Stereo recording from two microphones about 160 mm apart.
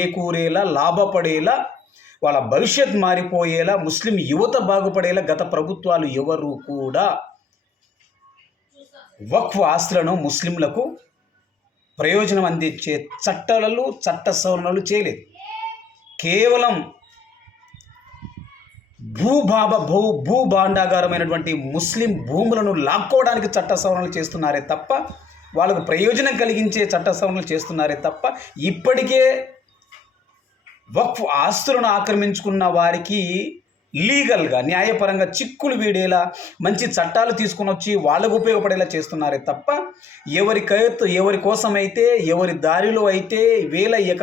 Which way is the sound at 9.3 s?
15° right (ahead or behind).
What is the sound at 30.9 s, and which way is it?
Speech, 15° right (ahead or behind).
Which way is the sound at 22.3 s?
15° right (ahead or behind).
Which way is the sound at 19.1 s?
15° right (ahead or behind).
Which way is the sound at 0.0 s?
15° right (ahead or behind).